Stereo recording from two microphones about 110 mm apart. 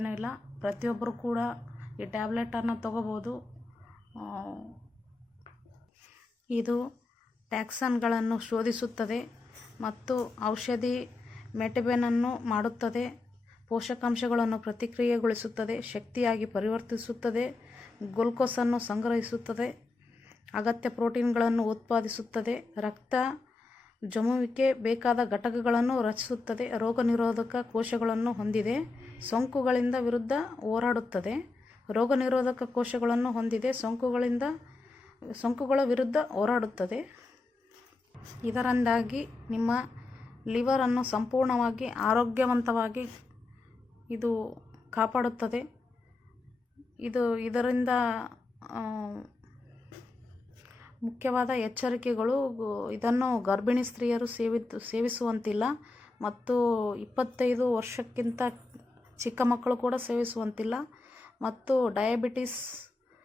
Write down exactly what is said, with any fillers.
ಇಲ್ಲ, ಪ್ರತಿಯೊಬ್ಬರು ಕೂಡ ಈ ಟ್ಯಾಬ್ಲೆಟನ್ನು ತಗೋಬೋದು. ಇದು ಟ್ಯಾಕ್ಸನ್ಗಳನ್ನು ಶೋಧಿಸುತ್ತದೆ ಮತ್ತು ಔಷಧಿ ಮೆಟಬೆನನ್ನು ಮಾಡುತ್ತದೆ, ಪೋಷಕಾಂಶಗಳನ್ನು ಪ್ರತಿಕ್ರಿಯೆಗೊಳಿಸುತ್ತದೆ, ಶಕ್ತಿಯಾಗಿ ಪರಿವರ್ತಿಸುತ್ತದೆ, ಗ್ಲೂಕೋಸನ್ನು ಸಂಗ್ರಹಿಸುತ್ತದೆ, ಅಗತ್ಯ ಪ್ರೋಟೀನ್ಗಳನ್ನು ಉತ್ಪಾದಿಸುತ್ತದೆ, ರಕ್ತ ಜಮುವಿಕೆ ಬೇಕಾದ ಘಟಕಗಳನ್ನು ರಚಿಸುತ್ತದೆ, ರೋಗ ನಿರೋಧಕ ಕೋಶಗಳನ್ನು ಹೊಂದಿದೆ, ಸೋಂಕುಗಳಿಂದ ವಿರುದ್ಧ ಹೋರಾಡುತ್ತದೆ. ರೋಗ ನಿರೋಧಕ ಕೋಶಗಳನ್ನು ಹೊಂದಿದೆ, ಸೋಂಕುಗಳಿಂದ ಸೋಂಕುಗಳ ವಿರುದ್ಧ ಹೋರಾಡುತ್ತದೆ. ಇದರಿಂದಾಗಿ ನಿಮ್ಮ ಲಿವರನ್ನು ಸಂಪೂರ್ಣವಾಗಿ ಆರೋಗ್ಯವಂತವಾಗಿ ಇದು ಕಾಪಾಡುತ್ತದೆ. ಇದು ಇದರಿಂದ ಮುಖ್ಯವಾದ ಎಚ್ಚರಿಕೆಗಳು: ಇದನ್ನು ಗರ್ಭಿಣಿ ಸ್ತ್ರೀಯರು ಸೇವಿ ಸೇವಿಸುವಂತಿಲ್ಲ ಮತ್ತು ಇಪ್ಪತ್ತೈದು ವರ್ಷಕ್ಕಿಂತ ಚಿಕ್ಕ ಮಕ್ಕಳು ಕೂಡ ಸೇವಿಸುವಂತಿಲ್ಲ ಮತ್ತು ಡಯಾಬಿಟಿಸ್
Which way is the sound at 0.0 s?
15° right (ahead or behind).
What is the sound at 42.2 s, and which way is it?
A woman's voice, 20° right (ahead or behind).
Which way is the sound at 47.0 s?
10° right (ahead or behind).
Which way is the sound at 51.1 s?
20° right (ahead or behind).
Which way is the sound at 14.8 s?
10° right (ahead or behind).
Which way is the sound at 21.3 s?
10° right (ahead or behind).